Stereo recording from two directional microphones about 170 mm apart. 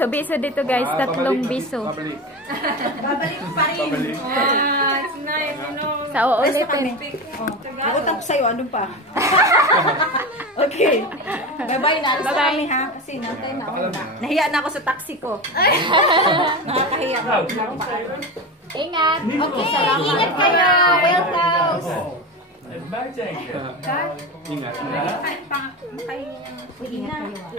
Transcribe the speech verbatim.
So, biso dito guys, ah, tatlong babalik, biso. Babalik. Babalik pa rin. Babalik. Ah, it's nice, you know. Sa uulitin. Nakutang ko sa'yo, anong pa? Okay. Bye-bye na. Bye-bye ha. Kasi nantay na ako na. Nahiya na ako sa taxi ko. Nakakahiya na ako. Ingat. Okay, ingat kayo. Welcome. Ingat. Ingat. Ingat kayo.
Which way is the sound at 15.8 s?
30° right (ahead or behind).